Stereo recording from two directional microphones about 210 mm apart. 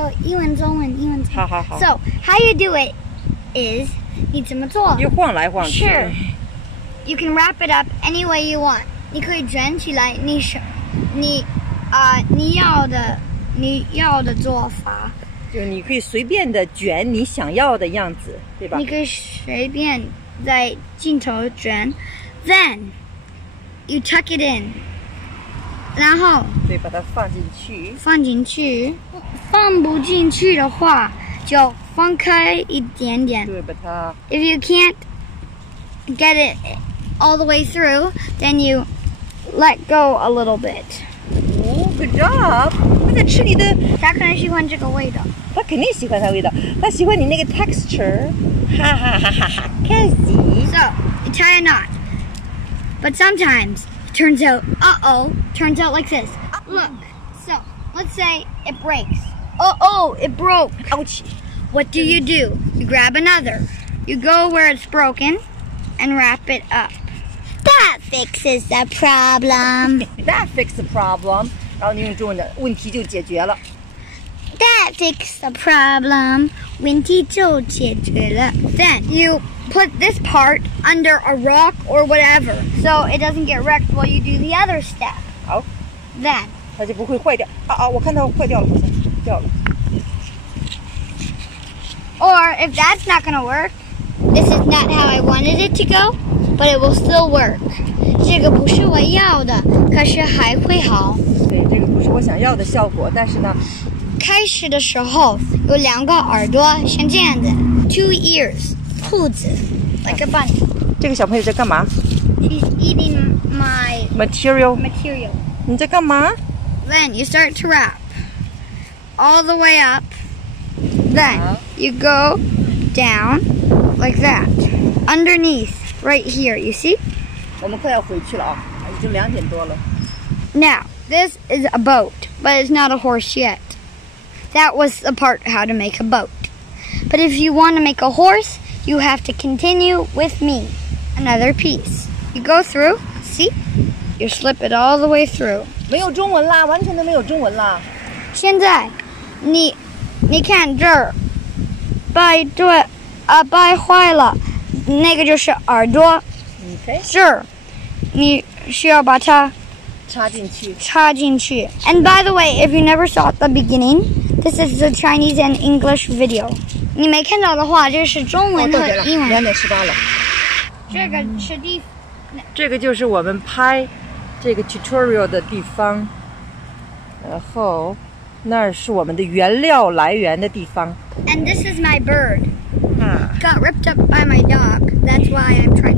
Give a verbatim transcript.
英文、中文、英文。好好好。So how you do it is 你怎么做？你晃来晃去。是。You can wrap it up any way you want. 你可以卷起来，你是你啊、呃、你要的你要的做法。就是你可以随便的卷你想要的样子，对吧？你可以随便在镜头卷 ，then you tuck it in， 然后对，把它放进去。放进去，放不进去的话就放开一点点。对，把它。If you can't get it all the way through, then you let go a little bit. Oh, good job! 他在吃你的，他可能喜欢这个味道。他肯定喜欢它的味道，他喜欢你那个 texture， 哈哈哈哈哈 ，Cassie. So you tie a knot, but sometimes it turns out, uh oh, turns out like this. Look, so let's say it breaks. Uh oh, it broke. Ouchie. What do you do? You grab another. You go where it's broken, and wrap it up. That fixes the problem. That fixes the problem. 然后你用中文的问题就解决了。That fixes the problem. 问题就解决了。Then you put this part under a rock or whatever, so it doesn't get wrecked while you do the other step. 好。Then 它就不会坏掉。啊啊！我看它坏掉了，好像掉了。Or if that's not gonna work, this is not how I wanted it to go, but it will still work. 这个不是我要的，可是还会好。对，这个不是我想要的效果，但是呢，开始的时候有两个耳朵，像这样子 ，two ears， 兔子 ，like a bunny。这个小朋友在干嘛 ？She's eating my material. Material. 你在干嘛 ？Then you start to wrap all the way up. Then you go down like that, underneath, right here. You see? 我们快要回去了啊，已经两点多了。Now this is a boat, but it's not a horse yet. That was the part how to make a boat. But if you want to make a horse, you have to continue with me. Another piece. You go through. See? You slip it all the way through. 没有中文啦，完全都没有中文啦。现在，你，你看这儿，掰对，啊，掰坏了，那个就是耳朵。Okay. 这儿，你需要把它插进去。插进去。And by the way, if you never saw at the beginning, this is a Chinese and English video. 你没看到的话，这是中文和英文。两点十八了。这个是地。这个就是我们拍这个 tutorial 的地方，然后那儿是我们的原料来源的地方。And this is my bird. Ah. Got ripped up by my dog. That's why I'm trying.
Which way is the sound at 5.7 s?
30° left (ahead or behind).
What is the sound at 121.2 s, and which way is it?
Speech, 10° left (ahead or behind).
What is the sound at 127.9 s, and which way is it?
Speech, 30° right (ahead or behind).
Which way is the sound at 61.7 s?
60° left (ahead or behind).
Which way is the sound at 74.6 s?
45° left (ahead or behind).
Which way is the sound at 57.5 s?
35° right (ahead or behind).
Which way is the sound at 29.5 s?
45° left (ahead or behind).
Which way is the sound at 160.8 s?
Centre (ahead or behind).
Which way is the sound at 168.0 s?
25° left (ahead or behind).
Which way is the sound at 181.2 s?
60° left (ahead or behind).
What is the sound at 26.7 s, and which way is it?
Speech, 15° right (ahead or behind).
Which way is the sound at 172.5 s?
5° left (ahead or behind).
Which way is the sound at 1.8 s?
35° left (ahead or behind).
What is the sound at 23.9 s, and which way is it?
A woman's voice, 65° left (ahead or behind).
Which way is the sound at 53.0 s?
55° left (ahead or behind).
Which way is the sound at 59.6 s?
15° right (ahead or behind).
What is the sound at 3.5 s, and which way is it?
Speech, 50° left (ahead or behind).